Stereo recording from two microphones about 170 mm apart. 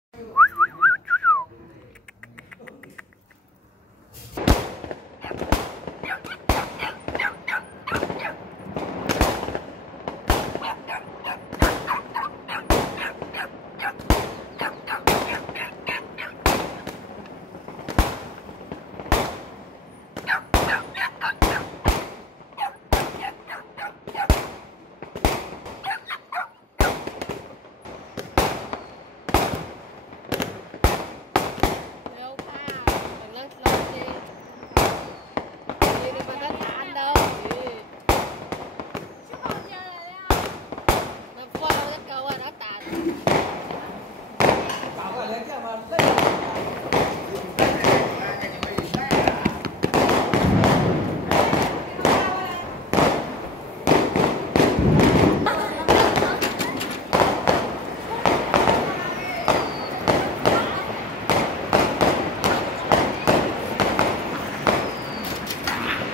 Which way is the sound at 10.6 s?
5° left (ahead or behind).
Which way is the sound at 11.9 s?
15° left (ahead or behind).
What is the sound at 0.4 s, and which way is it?
Whistling, 5° left (ahead or behind).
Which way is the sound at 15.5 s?
10° left (ahead or behind).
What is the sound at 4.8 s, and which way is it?
Gunshot, 60° left (ahead or behind).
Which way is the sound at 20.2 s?
5° left (ahead or behind).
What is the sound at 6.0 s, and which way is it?
Dog, 5° left (ahead or behind).